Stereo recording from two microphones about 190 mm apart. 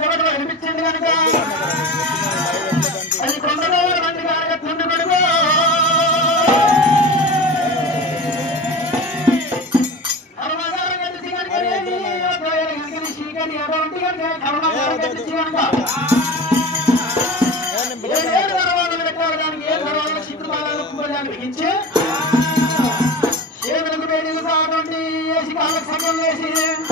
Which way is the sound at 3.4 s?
40° left (ahead or behind).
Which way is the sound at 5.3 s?
40° left (ahead or behind).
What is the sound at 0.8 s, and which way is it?
Music, 40° left (ahead or behind).